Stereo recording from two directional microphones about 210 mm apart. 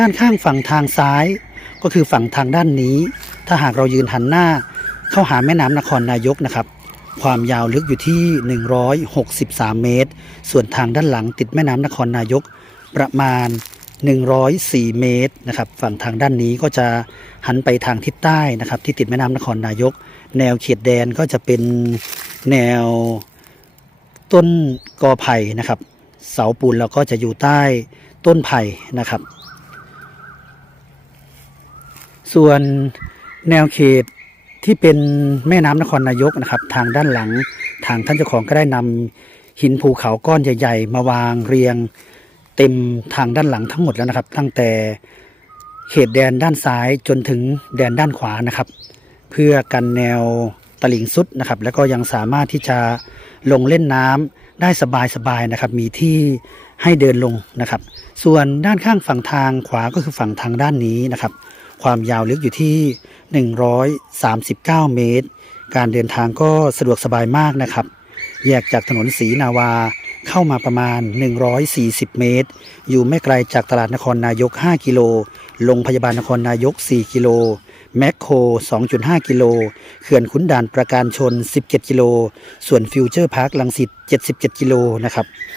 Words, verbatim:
ด้านข้างฝั่งทางซ้ายก็คือฝั่งทางด้านนี้ถ้าหากเรายืนหันหน้าเข้าหาแม่น้ำนครนายกนะครับความยาวลึกอยู่ที่หนึ่งร้อยหกสิบสามเมตรส่วนทางด้านหลังติดแม่น้ำนครนายกประมาณหนึ่งร้อยสี่เมตรนะครับฝั่งทางด้านนี้ก็จะหันไปทางทิศใต้นะครับที่ติดแม่น้ำนครนายกแนวเขตแดนก็จะเป็นแนวต้นกอไผ่นะครับเสาปูนเราก็จะอยู่ใต้ต้นไผ่นะครับส่วนแนวเขตที่เป็นแม่น้ำนครนายกนะครับทางด้านหลังทางท่านเจ้าของก็ได้นำหินภูเขาก้อนใหญ่ๆมาวางเรียงเต็มทางด้านหลังทั้งหมดแล้วนะครับตั้งแต่เขตแดนด้านซ้ายจนถึงแดนด้านขวานะครับเพื่อกันแนวตลิ่งสุดนะครับแล้วก็ยังสามารถที่จะลงเล่นน้ำได้สบายๆนะครับมีที่ให้เดินลงนะครับส่วนด้านข้างฝั่งทางขวาก็คือฝั่งทางด้านนี้นะครับความยาวลึกอยู่ที่หนึ่งร้อยสามสิบเก้าเมตรการเดินทางก็สะดวกสบายมากนะครับแยกจากถนนศรีนาวาเข้ามาประมาณหนึ่งร้อยสี่สิบเมตรอยู่ไม่ไกลจากตลาดนครนายกห้ากิโลโรงพยาบาลนครนายกสี่กิโลแมคโคร สองจุดห้ากิโลเขื่อนขุนด่านประการชนสิบเจ็ดกิโลส่วนฟิวเจอร์พาร์ครังสิตเจ็ดสิบเจ็ดกิโลนะครับ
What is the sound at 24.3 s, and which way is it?
Speech, 5° left (ahead or behind).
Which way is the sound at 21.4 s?
Centre (ahead or behind).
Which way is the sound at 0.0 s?
5° left (ahead or behind).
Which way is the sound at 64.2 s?
Centre (ahead or behind).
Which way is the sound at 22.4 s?
Centre (ahead or behind).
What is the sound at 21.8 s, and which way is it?
Speech, 15° right (ahead or behind).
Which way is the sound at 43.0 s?
5° left (ahead or behind).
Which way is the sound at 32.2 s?
5° left (ahead or behind).